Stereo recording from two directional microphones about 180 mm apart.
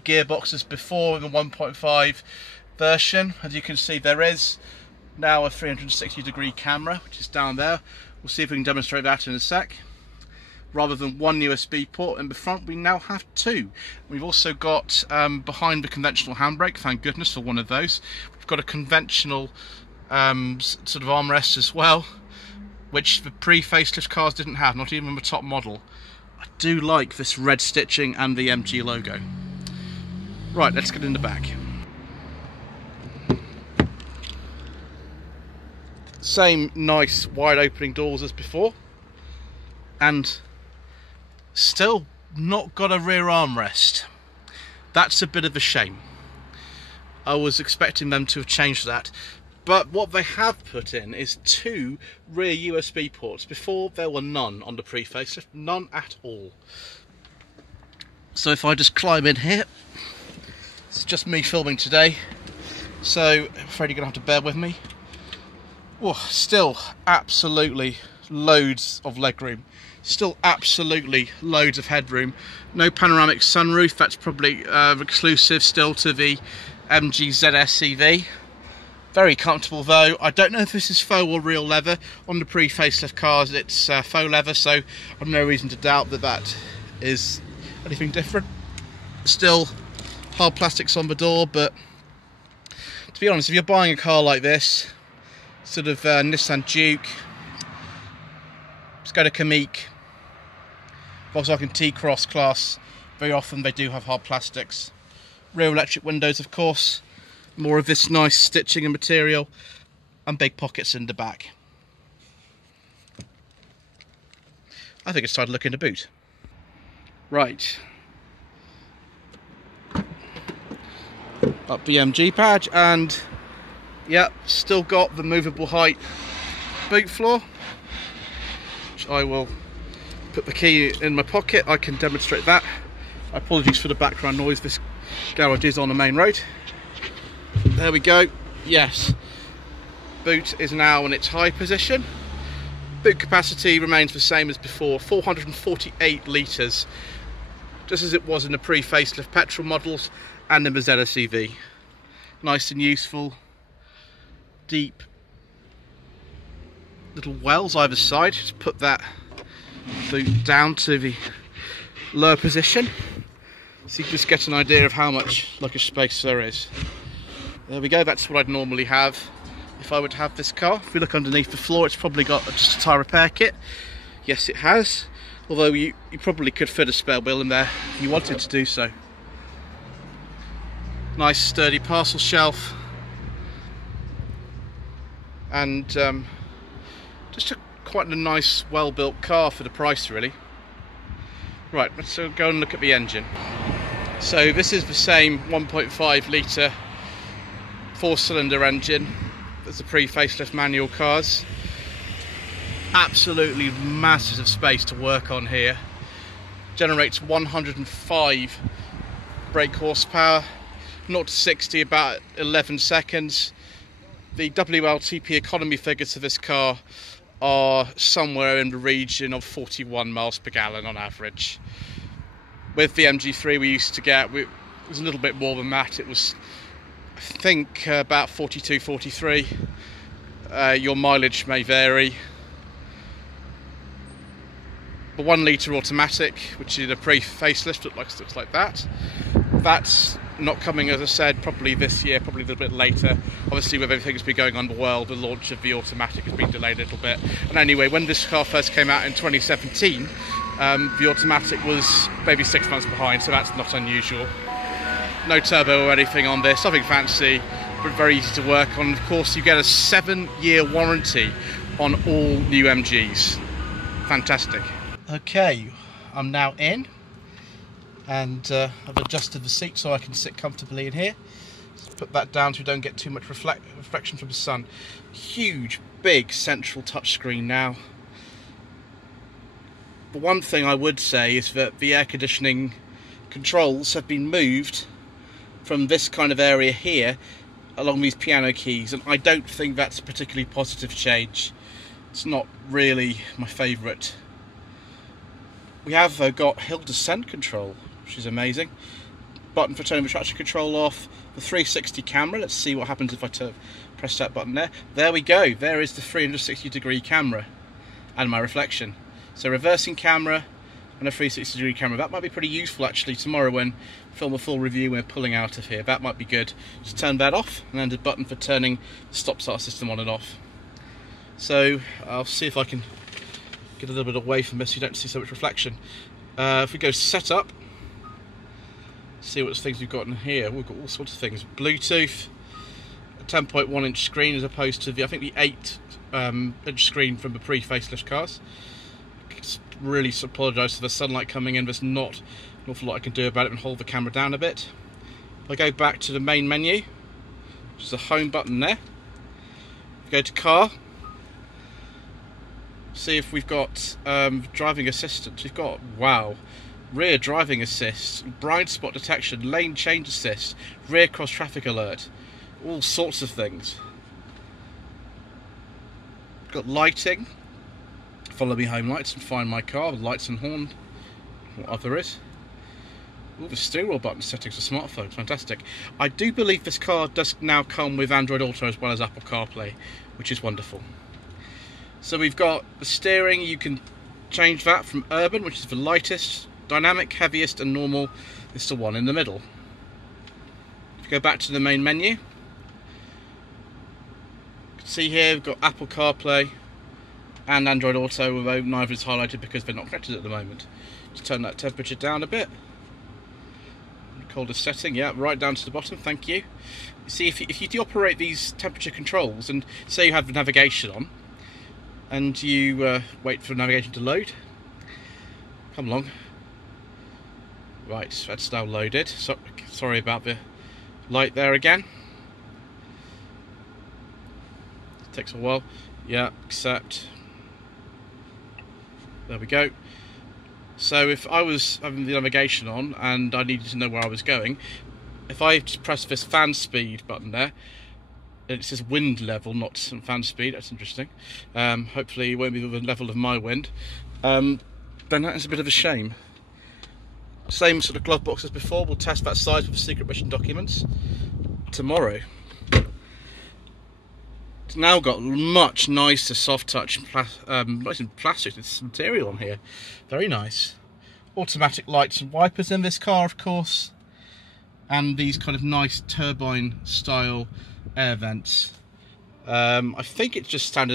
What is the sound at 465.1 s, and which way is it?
Speech, 5° right (ahead or behind).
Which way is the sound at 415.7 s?
Centre (ahead or behind).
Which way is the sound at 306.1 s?
Centre (ahead or behind).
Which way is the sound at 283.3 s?
Centre (ahead or behind).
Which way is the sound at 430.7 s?
Centre (ahead or behind).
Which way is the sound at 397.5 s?
Centre (ahead or behind).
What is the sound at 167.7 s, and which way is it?
Speech, 25° right (ahead or behind).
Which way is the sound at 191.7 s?
5° right (ahead or behind).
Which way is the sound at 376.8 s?
5° right (ahead or behind).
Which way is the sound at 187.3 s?
Centre (ahead or behind).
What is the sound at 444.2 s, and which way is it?
Speech, 25° right (ahead or behind).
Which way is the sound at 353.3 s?
Centre (ahead or behind).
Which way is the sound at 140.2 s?
5° right (ahead or behind).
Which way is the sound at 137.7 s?
25° right (ahead or behind).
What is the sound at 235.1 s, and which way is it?
Speech, centre (ahead or behind).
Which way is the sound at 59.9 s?
20° right (ahead or behind).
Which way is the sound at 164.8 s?
20° right (ahead or behind).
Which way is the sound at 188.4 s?
Centre (ahead or behind).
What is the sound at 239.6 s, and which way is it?
Speech, 10° right (ahead or behind).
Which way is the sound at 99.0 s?
5° left (ahead or behind).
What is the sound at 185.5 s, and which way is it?
A man's voice, centre (ahead or behind).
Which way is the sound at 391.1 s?
5° right (ahead or behind).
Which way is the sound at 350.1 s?
Centre (ahead or behind).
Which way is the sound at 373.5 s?
Centre (ahead or behind).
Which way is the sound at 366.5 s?
Centre (ahead or behind).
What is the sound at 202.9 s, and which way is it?
Speech, 5° left (ahead or behind).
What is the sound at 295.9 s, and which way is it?
Speech, 5° right (ahead or behind).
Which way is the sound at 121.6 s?
35° right (ahead or behind).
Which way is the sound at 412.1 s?
Centre (ahead or behind).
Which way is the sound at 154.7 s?
5° left (ahead or behind).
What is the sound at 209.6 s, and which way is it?
Speech, 5° left (ahead or behind).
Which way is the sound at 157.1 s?
5° left (ahead or behind).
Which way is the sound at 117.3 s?
5° left (ahead or behind).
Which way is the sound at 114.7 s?
Centre (ahead or behind).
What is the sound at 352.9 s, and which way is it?
Speech, centre (ahead or behind).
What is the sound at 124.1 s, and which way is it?
Speech, centre (ahead or behind).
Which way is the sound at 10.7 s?
15° left (ahead or behind).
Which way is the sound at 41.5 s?
Centre (ahead or behind).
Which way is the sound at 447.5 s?
Centre (ahead or behind).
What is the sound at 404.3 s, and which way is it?
Speech, centre (ahead or behind).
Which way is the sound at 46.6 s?
5° left (ahead or behind).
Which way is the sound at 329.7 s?
Centre (ahead or behind).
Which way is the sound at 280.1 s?
10° right (ahead or behind).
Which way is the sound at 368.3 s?
Centre (ahead or behind).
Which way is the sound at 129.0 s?
5° right (ahead or behind).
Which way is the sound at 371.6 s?
5° right (ahead or behind).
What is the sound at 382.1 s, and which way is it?
Speech, centre (ahead or behind).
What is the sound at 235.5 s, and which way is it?
Speech, centre (ahead or behind).